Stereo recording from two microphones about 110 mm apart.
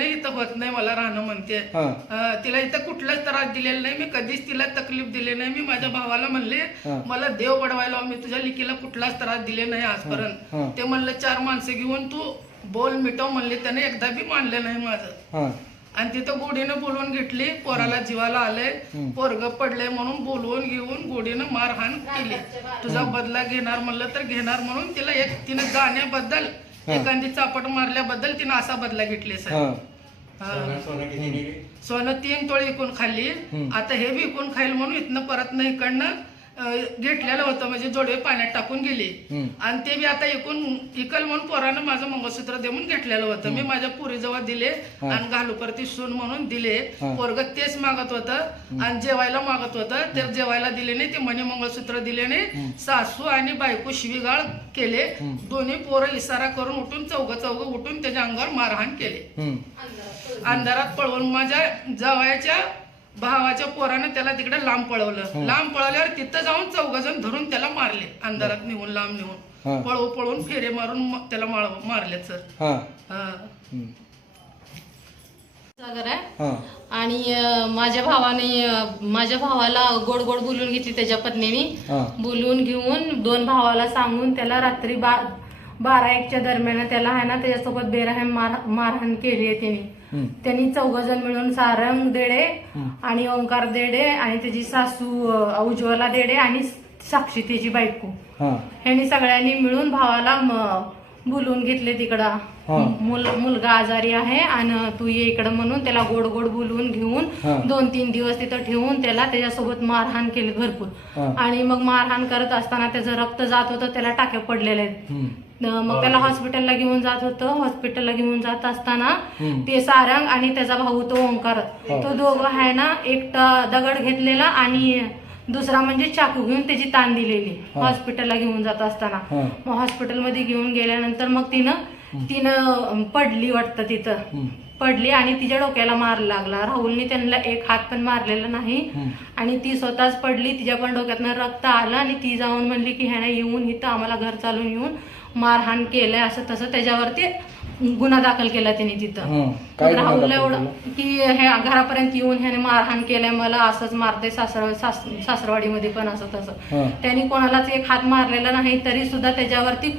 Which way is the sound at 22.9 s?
15° left (ahead or behind).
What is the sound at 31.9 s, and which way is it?
A man's voice, 15° left (ahead or behind).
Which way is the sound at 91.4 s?
25° left (ahead or behind).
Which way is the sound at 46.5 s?
20° left (ahead or behind).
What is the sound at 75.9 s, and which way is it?
A woman's voice, 10° left (ahead or behind).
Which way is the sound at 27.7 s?
20° left (ahead or behind).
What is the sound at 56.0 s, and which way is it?
A man's voice, 15° left (ahead or behind).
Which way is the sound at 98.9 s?
25° left (ahead or behind).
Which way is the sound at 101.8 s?
30° left (ahead or behind).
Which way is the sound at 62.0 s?
15° left (ahead or behind).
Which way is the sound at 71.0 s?
15° left (ahead or behind).